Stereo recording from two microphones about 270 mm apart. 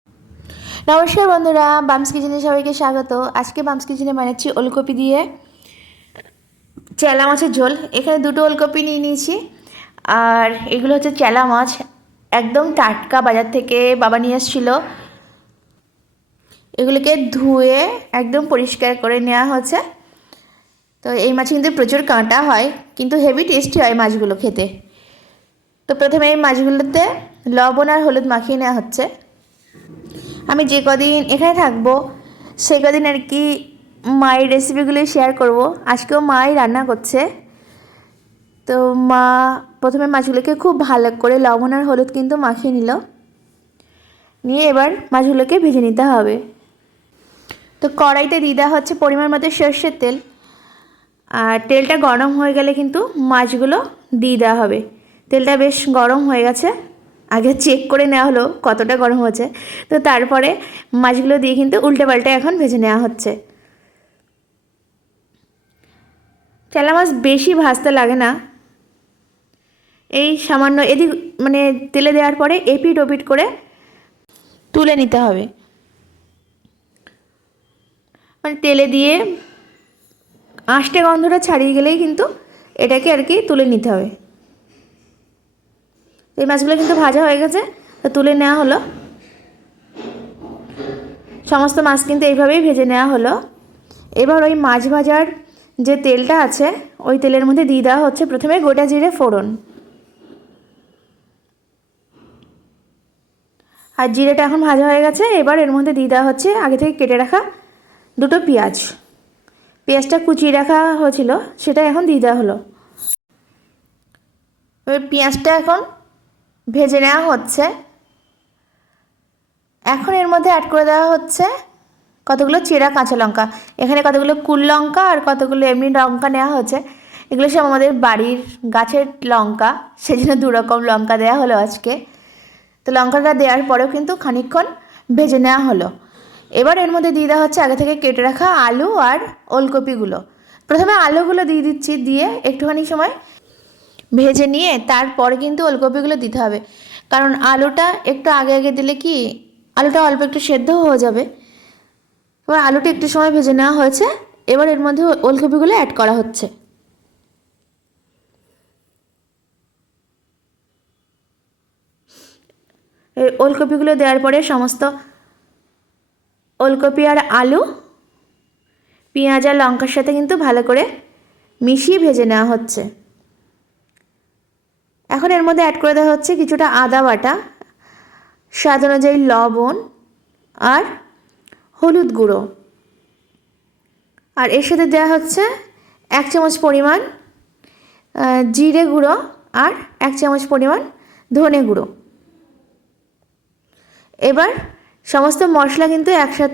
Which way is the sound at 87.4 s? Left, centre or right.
Centre.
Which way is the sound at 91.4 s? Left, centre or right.
Centre.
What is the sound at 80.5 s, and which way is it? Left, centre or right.
A woman's voice, centre.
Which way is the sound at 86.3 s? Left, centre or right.
Centre.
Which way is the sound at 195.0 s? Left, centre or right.
Centre.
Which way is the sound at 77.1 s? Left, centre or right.
Centre.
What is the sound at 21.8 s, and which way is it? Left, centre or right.
A woman's voice, centre.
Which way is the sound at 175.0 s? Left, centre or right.
Centre.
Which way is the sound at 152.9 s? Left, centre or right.
Centre.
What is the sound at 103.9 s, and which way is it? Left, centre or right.
A woman's voice, centre.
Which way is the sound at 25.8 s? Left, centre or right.
Centre.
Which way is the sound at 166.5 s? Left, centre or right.
Centre.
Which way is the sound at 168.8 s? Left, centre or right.
Centre.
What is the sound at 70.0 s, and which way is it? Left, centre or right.
A woman's voice, centre.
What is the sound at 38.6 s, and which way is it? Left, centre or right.
A woman's voice, centre.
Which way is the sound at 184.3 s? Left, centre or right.
Centre.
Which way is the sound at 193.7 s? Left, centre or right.
Centre.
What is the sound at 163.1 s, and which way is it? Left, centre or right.
A woman's voice, centre.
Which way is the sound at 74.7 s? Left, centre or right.
Right.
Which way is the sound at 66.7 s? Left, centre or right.
Centre.